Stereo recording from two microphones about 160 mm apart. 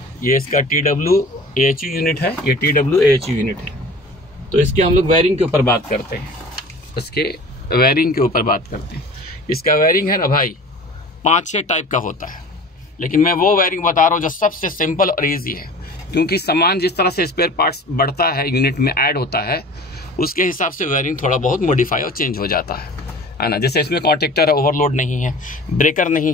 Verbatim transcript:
ये इसका T W A H U unit है, ये T W A H U unit है। तो इसके हम लोग वायरिंग के ऊपर बात करते हैं, इसके वायरिंग के ऊपर बात करते हैं। इसका वायरिंग है ना भाई पाँच छः टाइप का होता है, लेकिन मैं वो वायरिंग बता रहा हूँ जो सबसे सिंपल और ईजी है, क्योंकि सामान जिस तरह से स्पेयर पार्ट्स बढ़ता है, यूनिट में ऐड होता है, उसके हिसाब से वायरिंग थोड़ा बहुत मॉडिफाई और चेंज हो जाता है, है ना। जैसे इसमें कॉन्टेक्टर ओवरलोड नहीं है, ब्रेकर नहीं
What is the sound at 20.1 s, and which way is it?
Speech, 65° left (ahead or behind).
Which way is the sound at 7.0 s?
85° left.